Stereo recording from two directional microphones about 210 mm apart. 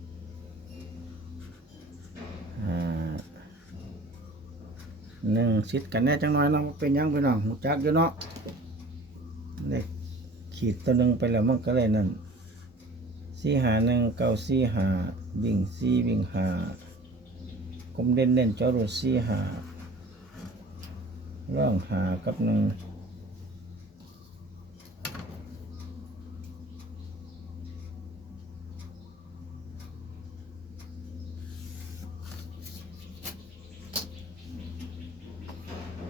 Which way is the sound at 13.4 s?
55° right (ahead or behind).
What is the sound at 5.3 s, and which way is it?
Speech, 55° right (ahead or behind).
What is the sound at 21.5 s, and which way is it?
Speech, 55° right (ahead or behind).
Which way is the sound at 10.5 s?
55° right (ahead or behind).